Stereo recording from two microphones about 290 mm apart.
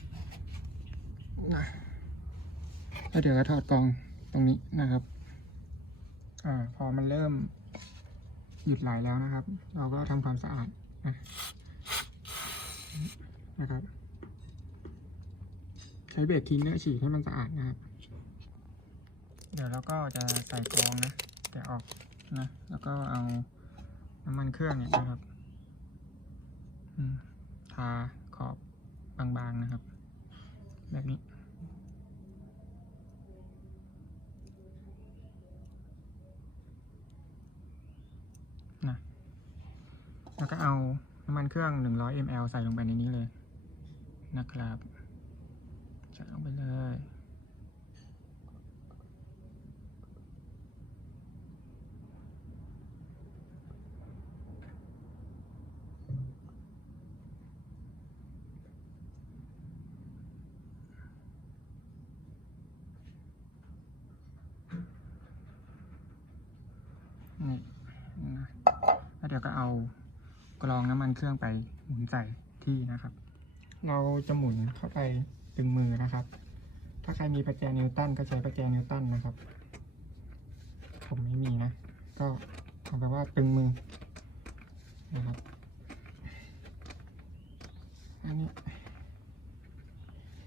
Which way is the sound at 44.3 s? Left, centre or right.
Centre.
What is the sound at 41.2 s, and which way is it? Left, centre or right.
A man's voice, centre.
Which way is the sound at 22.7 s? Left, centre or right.
Centre.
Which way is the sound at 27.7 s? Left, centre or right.
Centre.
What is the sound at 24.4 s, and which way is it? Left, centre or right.
A man's voice, centre.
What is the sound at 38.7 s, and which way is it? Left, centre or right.
Speech, centre.